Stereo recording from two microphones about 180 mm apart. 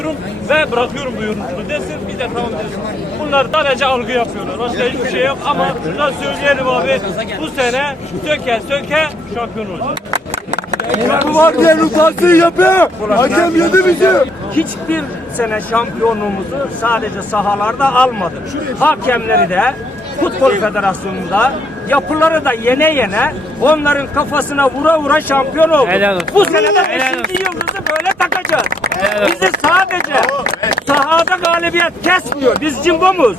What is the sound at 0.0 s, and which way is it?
Speech, centre (ahead or behind).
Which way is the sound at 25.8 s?
10° right (ahead or behind).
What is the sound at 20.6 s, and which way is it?
A man's voice, 5° left (ahead or behind).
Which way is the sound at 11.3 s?
10° left (ahead or behind).